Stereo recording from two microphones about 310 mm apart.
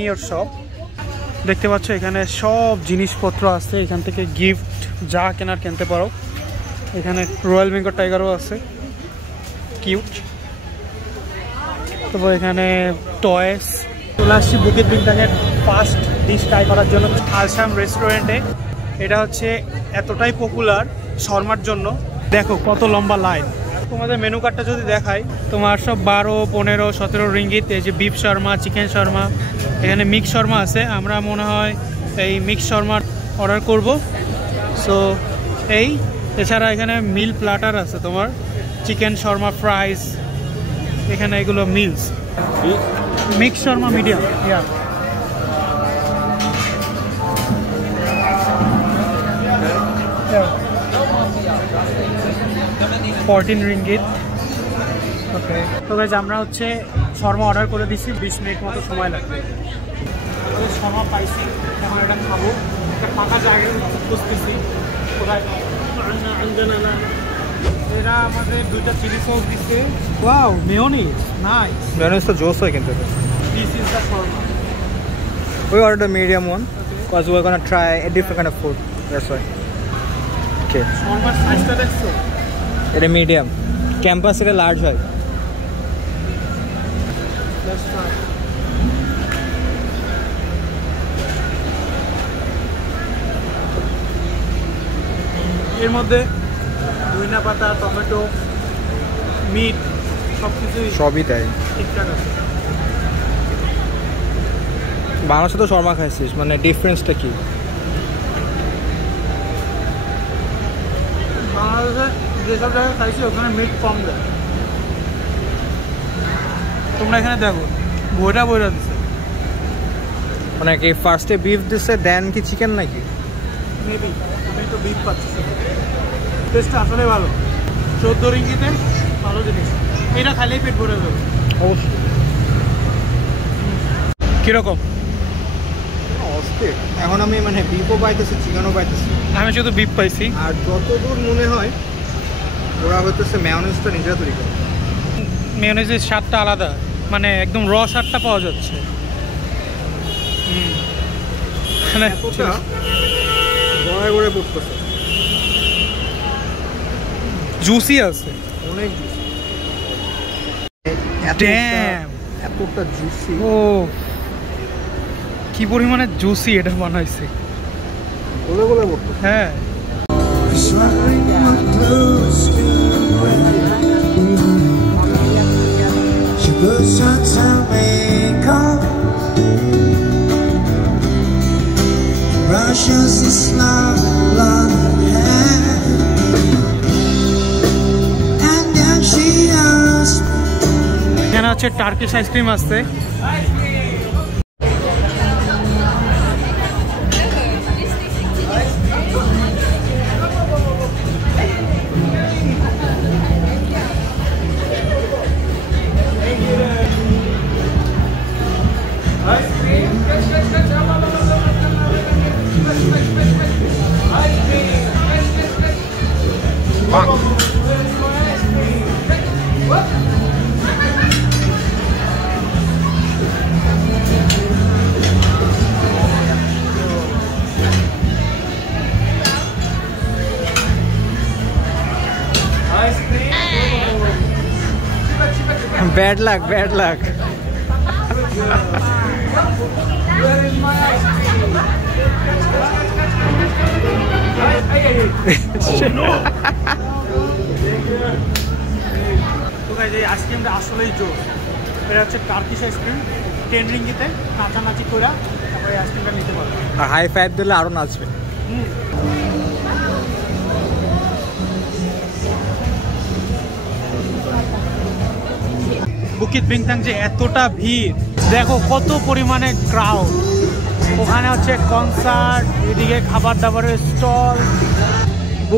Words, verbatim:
Your shop দেখতে পাচ্ছ এখানে সব জিনিসপত্র আছে, এখান থেকে গিফট যা কেনার কিনতে পারো। এখানে রয়্যাল বেঙ্গল টাইগারও আছে, কিউট। তারপর এখানে টয়েস। চলে আসছি বুকিত বিন্টাংয়ের ফার্স্ট ডিশ ট্রাই করার জন্য আলসাম রেস্টুরেন্টে। এটা হচ্ছে এতটাই পপুলার শর্মার জন্য, দেখো কত লম্বা লাইন। তোমাদের মেনু কার্ডটা যদি দেখাই, তোমার সব বারো পনেরো সতেরো রিঙ্গিত। এই যে বিফ শর্মা, চিকেন শর্মা, এখানে মিক্স শর্মা আছে। আমরা মনে হয় এই মিক্স শর্মা অর্ডার করব। সো এই এছাড়া এখানে মিল প্ল্যাটার আছে, তোমার চিকেন শর্মা, ফ্রাইস, এখানে এগুলো মিলস। মিক্স শর্মা মিডিয়াম, ইয়া ফোরটিন রিঙ্গিত। ওকে, তো গাইস আমরা হচ্ছে শর্মা অর্ডার করে দিচ্ছি, বিশ মিনিট মতো সময় লাগবে। শর্মা পাইছি, এখন এটা খাবো। একটা ফাঁকা জায়গায় খুঁজতেছি কোথায়। এরা আমাদের দুইটা চিলি সস দিচ্ছে। Wow, mayonnaise, nice. মেয়োনিজটা জোস হয় কিন্তু। This is the Sharma. We ordered a medium one because we're going to try a different kind of food. That's why. Okay. শর্মার সাইজটা দেখছো? এটা মিডিয়াম, ক্যাম্পাস এটা লার্জ হয়। Let's try. এর মধ্যে ধনিয়া পাতা, টমেটো, মিট সব কিছুই সবই তাই ঠিকঠাক আছে। বাংলাদেশে তো শর্মা খাইছিস, মানে ডিফারেন্সটা কি? বাংলাদেশে যেসব জায়গায় খাইছি ওখানে মিট কম দেয়। তোমরা এখানে দেখো বইটা বইটা দিচ্ছে, মানে কি ফার্স্টে বিফ দিচ্ছে দেন কি চিকেন নাকি? মেবি, আমি তো বিফ পাচ্ছি। টেস্টটা আসলে ভালো। চোদ্দো রিঙ্গিতে ভালো জিনিস, এটা খাইলেই পেট ভরে যাবে অবশ্যই। কিরকম? এখন আমি মানে বিফও পাইতেছি, চিকেনও পাইতেছি। আমি শুধু বিফ পাইছি। আর যতদূর মনে হয় ওরা হইতেছে মেয়োনিজটা নিজেরা তৈরি করে। মেয়োনিজের স্বাদটা আলাদা, মানে একদম র স্বাদটা পাওয়া যাচ্ছে। হুম, মানে গড়ায় গড়ে পড়তেছে, জুসি আছে, অনেক জুসি। ড্যাম, এতটা জুসি। ও কি পরিমাণে জুসি এটা বানাইছে, বলে বলে পড়তো। হ্যাঁ, Russia's a slow blonde hair, and then she asked me. এখানে হচ্ছে টার্কিশ আইসক্রিম আছে। Bad luck, bad luck. Where is my ice cream? No. তো গাইস এই আইসক্রিমটা আসলেই জোর। এটা হচ্ছে টার্কিশ আইসক্রিম, টেন রিঙ্গিতে নাচানাচি করে তারপরে আইসক্রিমটা নিতে পারবে। আর হাই ফাইভ দিলে আরো নাচবে। হুম, বুকিত বিন্টাং যে এতটা ভিড়, দেখো কত পরিমাণে ক্রাউড। ওখানে হচ্ছে কনসার্ট, এদিকে খাবার দাবারের স্টল।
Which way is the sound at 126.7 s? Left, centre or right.
Centre.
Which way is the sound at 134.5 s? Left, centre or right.
Centre.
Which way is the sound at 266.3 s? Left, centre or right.
Centre.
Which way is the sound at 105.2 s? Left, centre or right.
Centre.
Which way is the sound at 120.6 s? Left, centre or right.
Centre.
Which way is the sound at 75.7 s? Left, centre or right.
Centre.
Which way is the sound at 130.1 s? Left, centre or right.
Centre.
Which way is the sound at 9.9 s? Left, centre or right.
Centre.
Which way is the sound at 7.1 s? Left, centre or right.
Centre.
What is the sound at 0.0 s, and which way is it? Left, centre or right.
Speech, centre.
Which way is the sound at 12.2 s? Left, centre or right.
Centre.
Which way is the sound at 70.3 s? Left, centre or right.
Centre.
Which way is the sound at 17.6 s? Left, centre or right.
Centre.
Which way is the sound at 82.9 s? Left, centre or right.
Centre.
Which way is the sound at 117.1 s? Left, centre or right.
Centre.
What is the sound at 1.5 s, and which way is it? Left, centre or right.
Speech, centre.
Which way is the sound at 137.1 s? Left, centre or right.
Right.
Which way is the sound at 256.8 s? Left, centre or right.
Centre.